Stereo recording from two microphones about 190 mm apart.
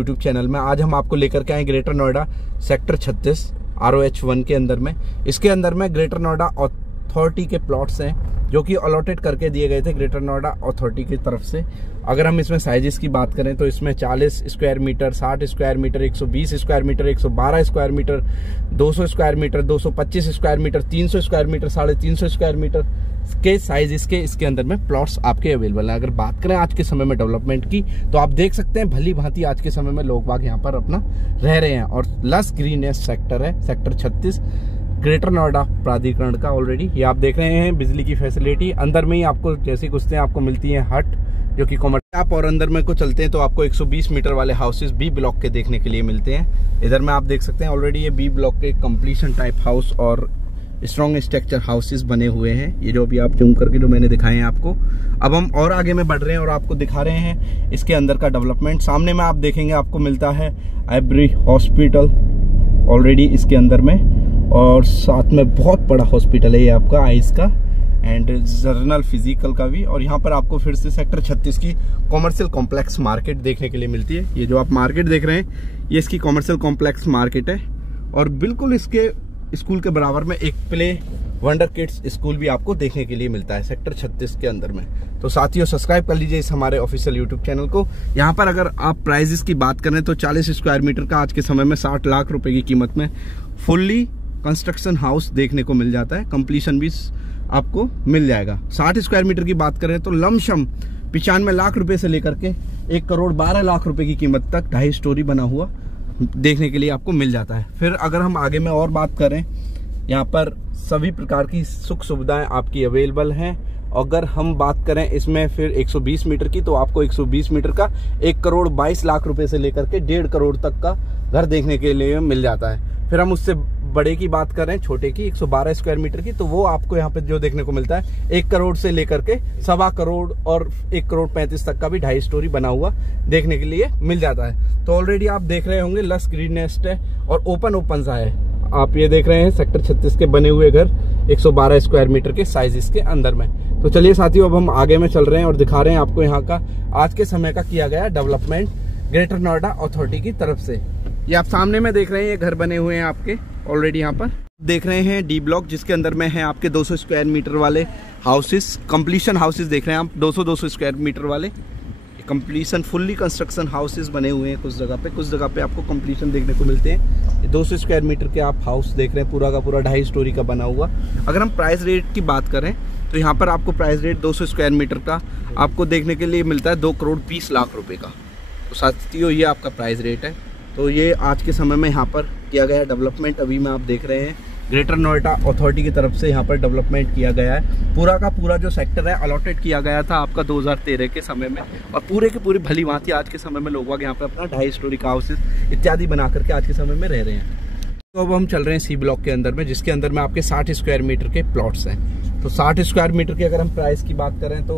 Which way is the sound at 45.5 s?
Centre (ahead or behind).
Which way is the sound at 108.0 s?
5° right (ahead or behind).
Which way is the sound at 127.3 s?
Centre (ahead or behind).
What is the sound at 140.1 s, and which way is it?
Speech, 15° right (ahead or behind).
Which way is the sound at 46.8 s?
10° right (ahead or behind).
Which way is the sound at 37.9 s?
10° left (ahead or behind).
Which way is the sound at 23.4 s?
5° right (ahead or behind).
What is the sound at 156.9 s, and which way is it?
A man's voice, 20° left (ahead or behind).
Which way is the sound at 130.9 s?
15° right (ahead or behind).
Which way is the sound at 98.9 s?
10° left (ahead or behind).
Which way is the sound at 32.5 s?
20° left (ahead or behind).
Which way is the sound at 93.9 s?
10° left (ahead or behind).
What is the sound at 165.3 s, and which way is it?
Speech, 10° left (ahead or behind).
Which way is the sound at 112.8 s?
Centre (ahead or behind).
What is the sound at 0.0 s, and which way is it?
Speech, 5° right (ahead or behind).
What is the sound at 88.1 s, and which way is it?
Speech, 15° right (ahead or behind).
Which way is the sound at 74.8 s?
10° left (ahead or behind).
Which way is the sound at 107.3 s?
15° left (ahead or behind).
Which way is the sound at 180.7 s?
20° left (ahead or behind).